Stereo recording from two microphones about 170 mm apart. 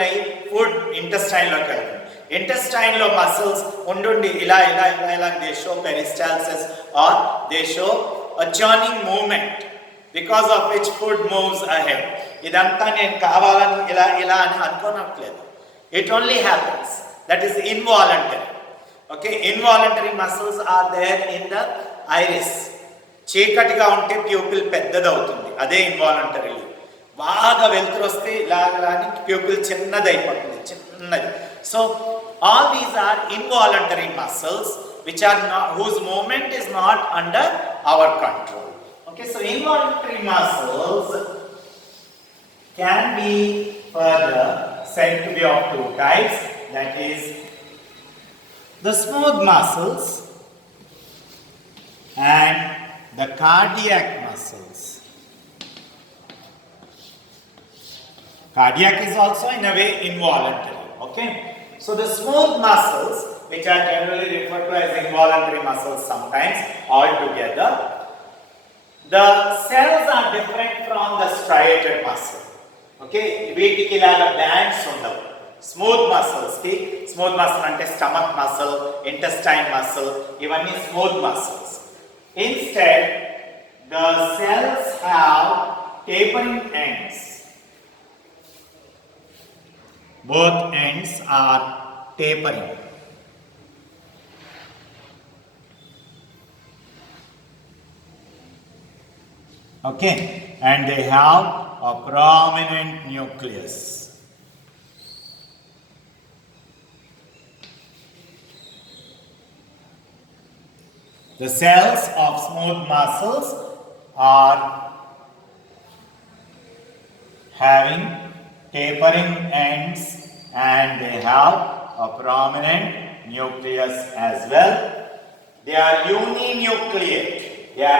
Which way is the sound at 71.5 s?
20° right (ahead or behind).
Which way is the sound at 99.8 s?
40° right (ahead or behind).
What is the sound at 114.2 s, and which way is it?
Mantra, 30° right (ahead or behind).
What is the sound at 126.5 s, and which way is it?
A man's voice, 15° right (ahead or behind).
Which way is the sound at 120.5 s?
30° right (ahead or behind).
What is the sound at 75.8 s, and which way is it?
A man's voice, 20° right (ahead or behind).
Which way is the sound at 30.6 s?
Centre (ahead or behind).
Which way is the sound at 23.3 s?
Centre (ahead or behind).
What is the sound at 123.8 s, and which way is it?
A man's voice, 10° right (ahead or behind).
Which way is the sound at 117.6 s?
35° right (ahead or behind).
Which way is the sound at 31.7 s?
Centre (ahead or behind).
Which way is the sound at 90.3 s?
45° right (ahead or behind).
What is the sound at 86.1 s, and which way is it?
Speech, 10° right (ahead or behind).